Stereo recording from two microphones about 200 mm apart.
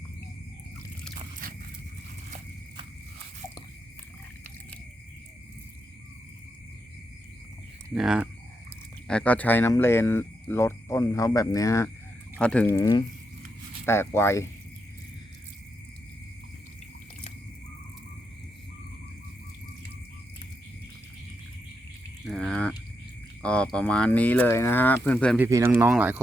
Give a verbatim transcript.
เนี่ยฮะแล้วก็ใช้น้ำเลนลดต้นเขาแบบนี้ฮะเขาถึงแตกไวนะฮะก็ประมาณนี้เลยนะฮะเพื่อนๆพี่ๆน้องๆหลายคน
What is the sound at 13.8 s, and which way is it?
Speech, 10° left (ahead or behind).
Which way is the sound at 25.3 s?
10° right (ahead or behind).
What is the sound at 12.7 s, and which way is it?
Speech, 20° left (ahead or behind).